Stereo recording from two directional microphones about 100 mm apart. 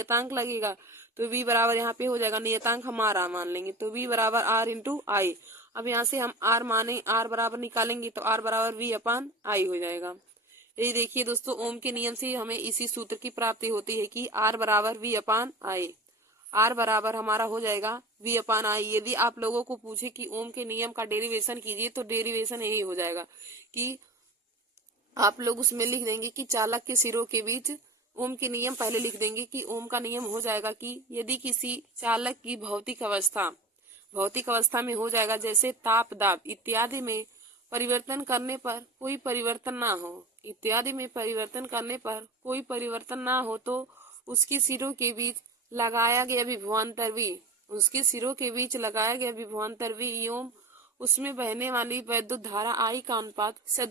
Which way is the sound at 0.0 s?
25° right (ahead or behind).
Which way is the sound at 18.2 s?
25° right (ahead or behind).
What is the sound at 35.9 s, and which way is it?
Speech, 25° right (ahead or behind).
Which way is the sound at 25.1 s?
35° right (ahead or behind).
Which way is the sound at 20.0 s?
25° right (ahead or behind).